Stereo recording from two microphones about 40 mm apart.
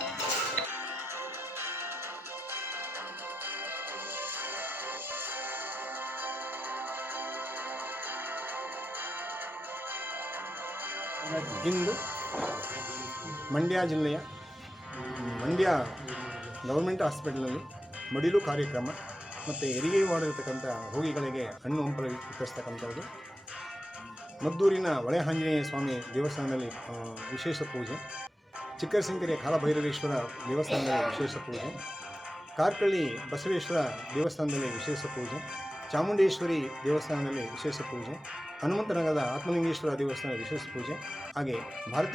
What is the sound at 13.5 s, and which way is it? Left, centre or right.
Speech, centre.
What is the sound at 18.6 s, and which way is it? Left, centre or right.
Speech, centre.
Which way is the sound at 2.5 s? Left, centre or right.
Right.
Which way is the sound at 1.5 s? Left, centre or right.
Right.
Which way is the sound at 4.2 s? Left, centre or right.
Right.